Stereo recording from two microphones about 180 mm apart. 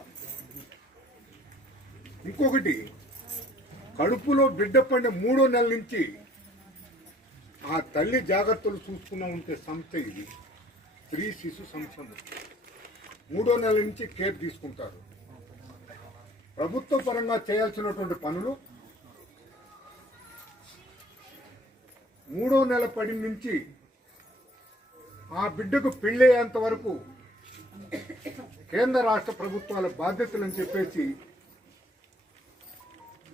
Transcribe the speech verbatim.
ఇంకొకటి, కడుపులో బిడ్డ పడిన మూడో నెల నుంచి ఆ తల్లి జాగ్రత్తలు చూసుకున్నా ఉంటే సంస్థ ఇది స్త్రీ శిశు సంక్షేమ. మూడో నెల నుంచి కేర్ తీసుకుంటారు. ప్రభుత్వ పరంగా చేయాల్సినటువంటి పనులు మూడో నెల పడి నుంచి ఆ బిడ్డకు పెళ్ళయ్యేంత వరకు కేంద్ర రాష్ట్ర ప్రభుత్వాల బాధ్యతలని చెప్పేసి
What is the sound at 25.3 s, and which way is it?
A man's voice, centre (ahead or behind).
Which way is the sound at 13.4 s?
35° left (ahead or behind).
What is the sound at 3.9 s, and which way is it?
A man's voice, 65° left (ahead or behind).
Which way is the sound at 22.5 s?
10° right (ahead or behind).